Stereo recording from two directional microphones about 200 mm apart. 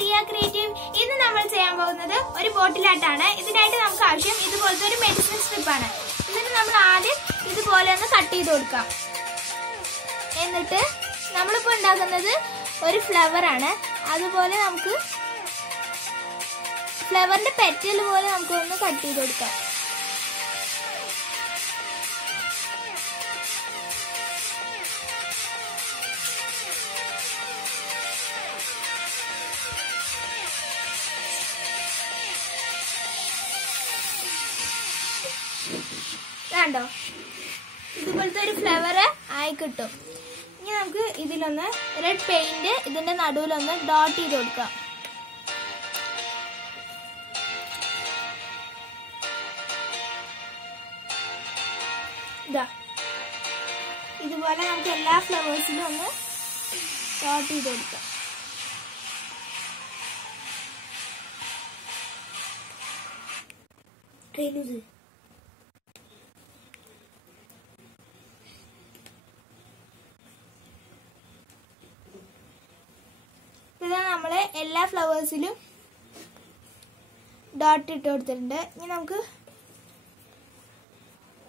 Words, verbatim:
Tia Creative. This is a bottle. This is a medicine strip. This is a cut. We have a flower. Flower petal. cut. This is a flower. I cut it. This is red paint. This is a dot. This is a flowers. Dot. Ready? All flowers are dotted. Now, we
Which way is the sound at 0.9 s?
10° right (ahead or behind).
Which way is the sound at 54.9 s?
10° right (ahead or behind).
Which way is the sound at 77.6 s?
Centre (ahead or behind).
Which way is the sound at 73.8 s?
5° right (ahead or behind).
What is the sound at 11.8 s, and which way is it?
A woman's voice, 5° right (ahead or behind).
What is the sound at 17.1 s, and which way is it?
A woman's voice, 5° right (ahead or behind).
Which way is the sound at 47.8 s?
30° left (ahead or behind).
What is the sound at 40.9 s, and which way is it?
Speech, 10° right (ahead or behind).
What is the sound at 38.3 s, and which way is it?
A woman's voice, 5° right (ahead or behind).